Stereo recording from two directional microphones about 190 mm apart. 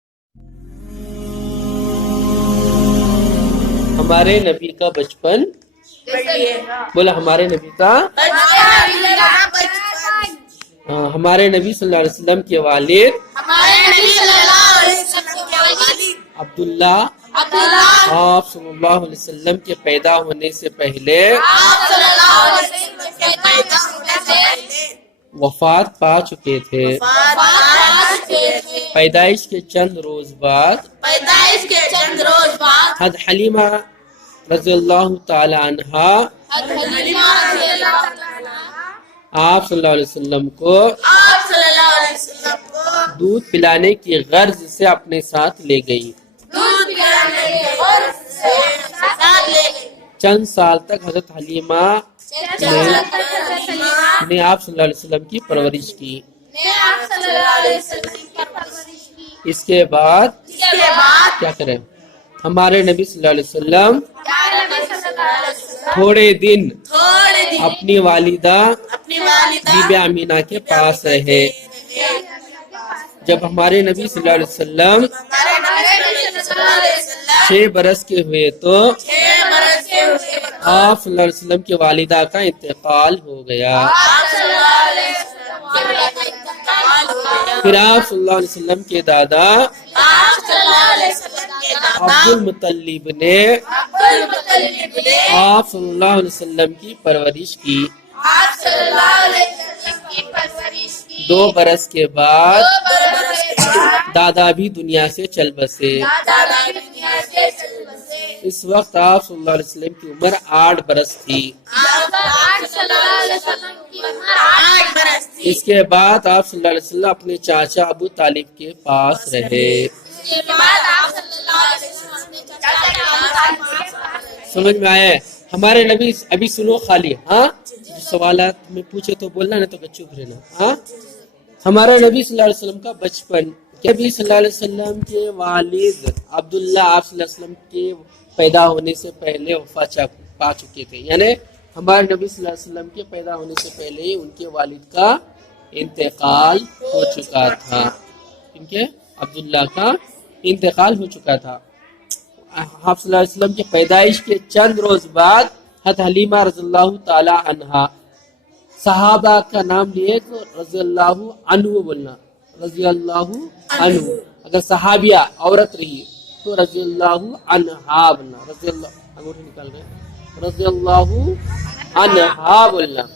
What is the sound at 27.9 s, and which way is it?
Child singing, 25° right (ahead or behind).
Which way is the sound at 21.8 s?
25° right (ahead or behind).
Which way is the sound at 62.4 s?
30° left (ahead or behind).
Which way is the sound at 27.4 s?
25° right (ahead or behind).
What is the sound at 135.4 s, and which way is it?
Music, 10° left (ahead or behind).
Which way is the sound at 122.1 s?
25° right (ahead or behind).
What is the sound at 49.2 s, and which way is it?
Child singing, 75° right (ahead or behind).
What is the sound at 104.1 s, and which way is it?
Speech, 30° left (ahead or behind).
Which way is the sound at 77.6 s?
35° left (ahead or behind).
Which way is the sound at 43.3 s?
30° left (ahead or behind).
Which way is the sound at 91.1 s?
20° right (ahead or behind).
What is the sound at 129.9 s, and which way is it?
Speech, 35° left (ahead or behind).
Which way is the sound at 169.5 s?
25° left (ahead or behind).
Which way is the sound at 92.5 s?
35° left (ahead or behind).